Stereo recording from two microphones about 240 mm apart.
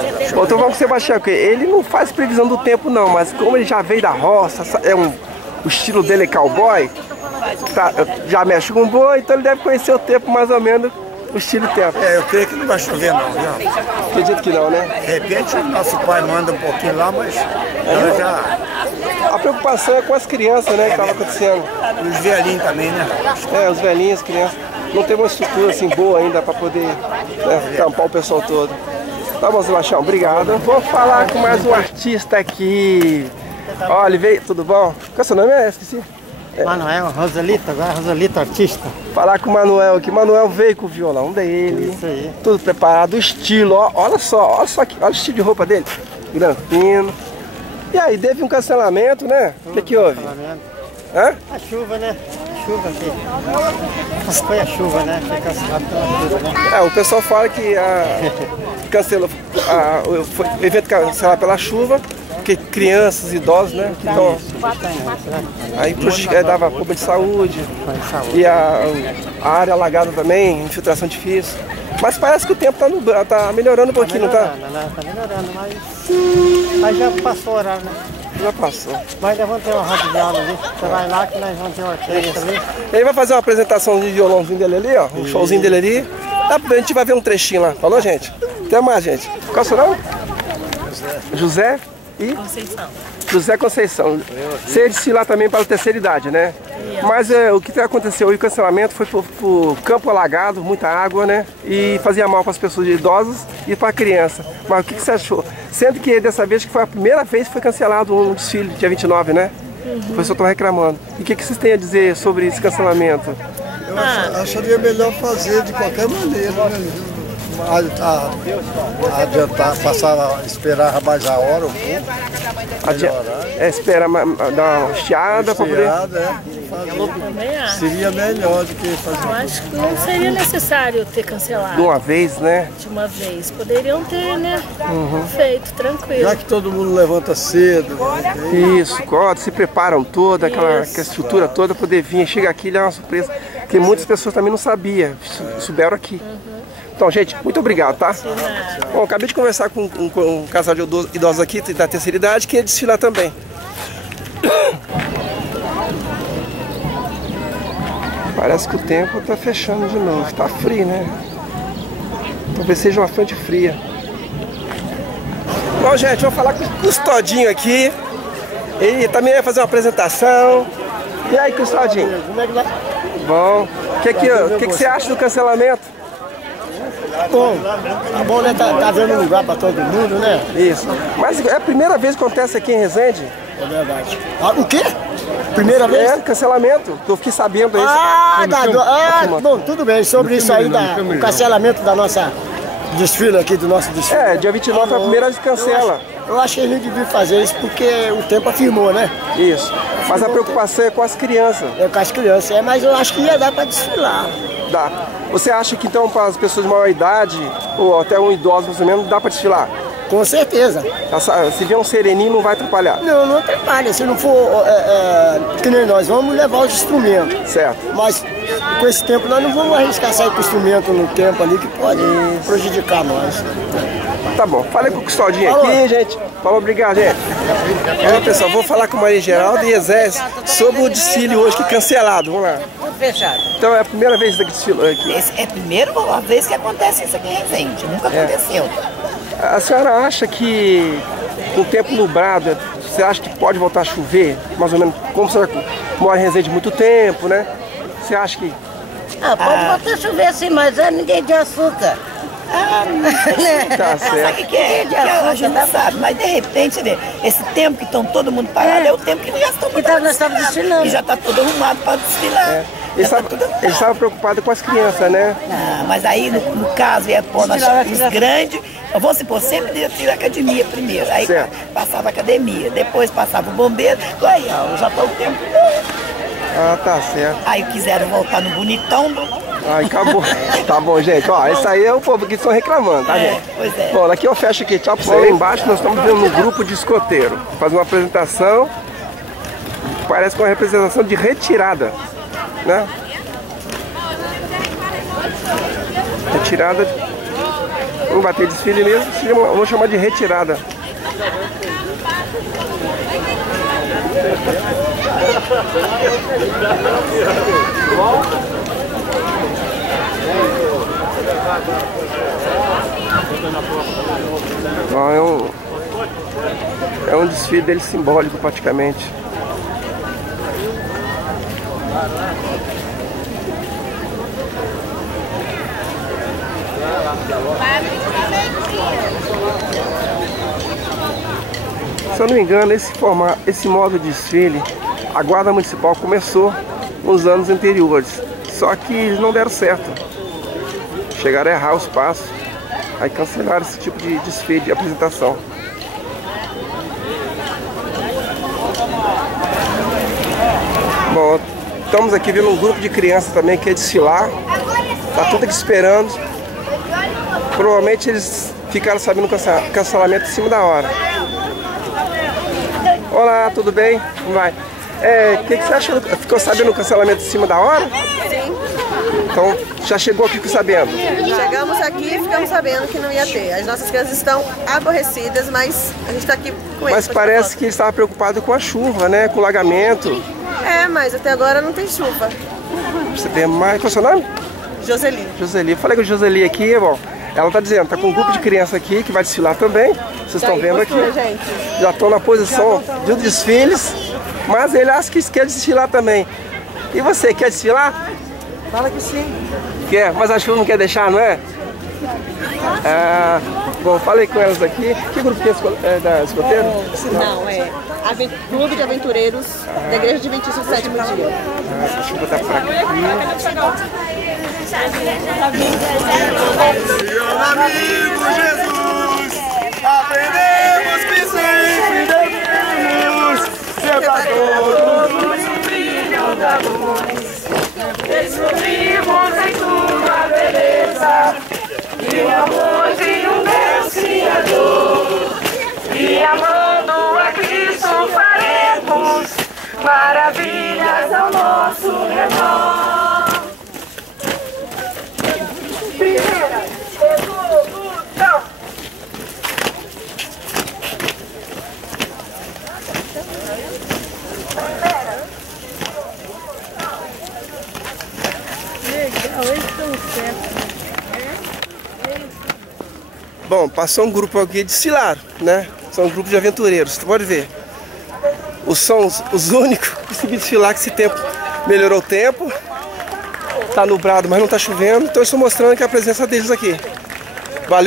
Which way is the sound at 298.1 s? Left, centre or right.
Centre.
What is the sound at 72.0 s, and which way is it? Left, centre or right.
Speech, centre.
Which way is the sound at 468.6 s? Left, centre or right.
Centre.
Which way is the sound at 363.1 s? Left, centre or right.
Centre.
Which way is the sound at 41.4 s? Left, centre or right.
Centre.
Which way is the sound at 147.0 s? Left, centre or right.
Centre.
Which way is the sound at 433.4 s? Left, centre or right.
Centre.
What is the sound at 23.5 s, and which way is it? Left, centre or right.
Speech, right.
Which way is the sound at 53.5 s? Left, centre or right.
Centre.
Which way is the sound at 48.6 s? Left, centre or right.
Centre.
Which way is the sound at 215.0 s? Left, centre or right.
Centre.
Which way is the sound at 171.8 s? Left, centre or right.
Centre.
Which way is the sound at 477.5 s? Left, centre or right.
Centre.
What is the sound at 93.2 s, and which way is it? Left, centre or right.
Speech, centre.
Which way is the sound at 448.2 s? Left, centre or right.
Centre.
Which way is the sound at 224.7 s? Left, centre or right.
Centre.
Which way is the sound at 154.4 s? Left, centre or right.
Centre.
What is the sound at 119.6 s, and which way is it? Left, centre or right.
Speech, centre.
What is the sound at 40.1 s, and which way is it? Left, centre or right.
Speech, centre.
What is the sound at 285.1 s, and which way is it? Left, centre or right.
Speech, centre.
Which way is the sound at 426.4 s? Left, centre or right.
Centre.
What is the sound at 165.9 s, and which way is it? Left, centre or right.
Speech, centre.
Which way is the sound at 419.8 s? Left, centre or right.
Centre.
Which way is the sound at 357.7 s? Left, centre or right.
Centre.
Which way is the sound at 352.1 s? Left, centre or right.
Centre.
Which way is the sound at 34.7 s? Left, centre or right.
Centre.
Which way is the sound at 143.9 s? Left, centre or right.
Centre.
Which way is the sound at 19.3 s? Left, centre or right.
Right.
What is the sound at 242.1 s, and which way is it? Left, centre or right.
Speech, centre.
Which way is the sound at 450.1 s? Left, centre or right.
Centre.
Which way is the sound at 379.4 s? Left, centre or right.
Centre.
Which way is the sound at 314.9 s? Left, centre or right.
Centre.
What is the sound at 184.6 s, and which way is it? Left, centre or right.
Speech, centre.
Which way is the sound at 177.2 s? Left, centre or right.
Centre.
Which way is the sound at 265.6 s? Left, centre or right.
Centre.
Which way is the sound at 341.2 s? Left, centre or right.
Centre.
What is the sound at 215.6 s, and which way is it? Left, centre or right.
Speech, centre.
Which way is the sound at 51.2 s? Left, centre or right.
Centre.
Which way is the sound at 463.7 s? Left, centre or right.
Centre.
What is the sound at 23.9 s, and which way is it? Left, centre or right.
Speech, right.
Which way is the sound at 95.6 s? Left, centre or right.
Centre.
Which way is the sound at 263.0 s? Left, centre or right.
Centre.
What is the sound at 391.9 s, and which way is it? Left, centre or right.
Speech, centre.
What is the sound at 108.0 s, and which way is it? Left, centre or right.
Speech, right.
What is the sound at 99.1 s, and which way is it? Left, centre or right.
Speech, right.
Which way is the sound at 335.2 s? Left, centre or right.
Centre.